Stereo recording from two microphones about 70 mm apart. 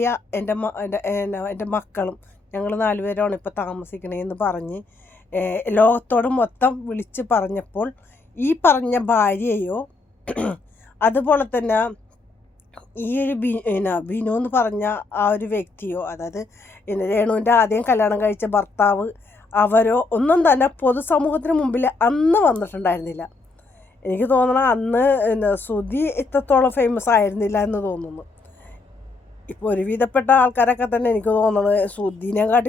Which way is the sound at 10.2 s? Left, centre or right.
Centre.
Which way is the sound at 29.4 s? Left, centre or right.
Left.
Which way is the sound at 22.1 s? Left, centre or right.
Centre.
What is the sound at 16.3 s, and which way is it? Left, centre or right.
Speech, left.